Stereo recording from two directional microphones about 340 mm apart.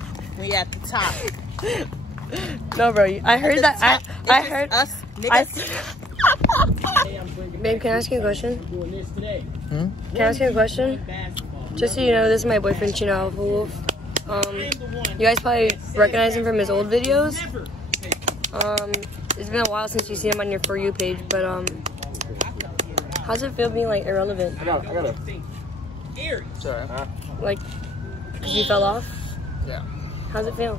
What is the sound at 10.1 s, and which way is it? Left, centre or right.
Speech, centre.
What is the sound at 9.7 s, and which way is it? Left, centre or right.
Speech, centre.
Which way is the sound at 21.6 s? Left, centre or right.
Right.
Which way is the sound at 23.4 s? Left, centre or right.
Centre.